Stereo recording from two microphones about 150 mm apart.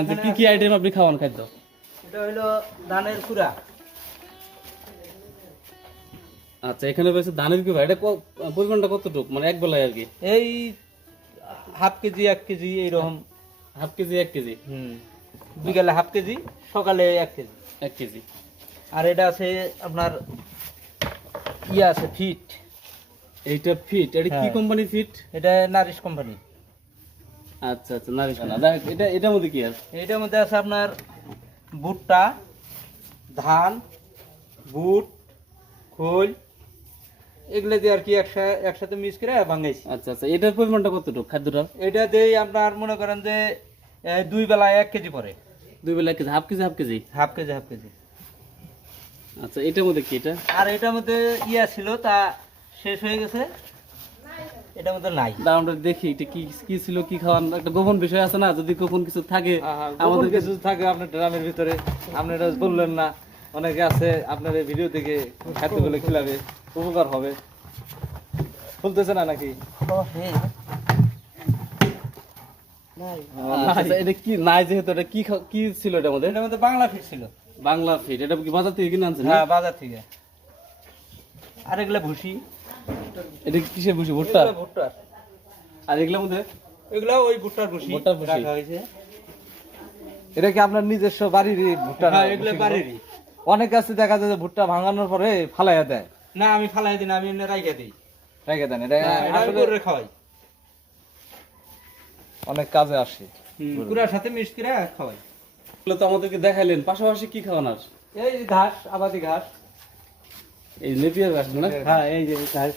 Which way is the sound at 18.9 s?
25° right (ahead or behind).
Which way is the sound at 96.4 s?
60° right (ahead or behind).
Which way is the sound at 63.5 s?
Centre (ahead or behind).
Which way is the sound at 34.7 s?
30° right (ahead or behind).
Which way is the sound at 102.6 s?
10° left (ahead or behind).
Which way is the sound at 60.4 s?
Centre (ahead or behind).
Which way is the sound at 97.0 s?
50° right (ahead or behind).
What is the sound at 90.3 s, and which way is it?
A man's voice, 10° left (ahead or behind).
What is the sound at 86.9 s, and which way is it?
A man's voice, 60° right (ahead or behind).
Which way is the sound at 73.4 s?
30° right (ahead or behind).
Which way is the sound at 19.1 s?
Centre (ahead or behind).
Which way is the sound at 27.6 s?
25° right (ahead or behind).